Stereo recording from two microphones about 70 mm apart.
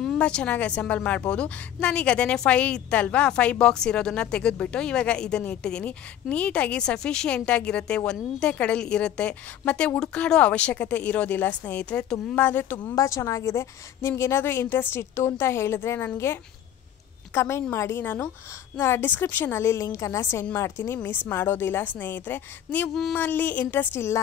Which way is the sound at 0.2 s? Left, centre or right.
Centre.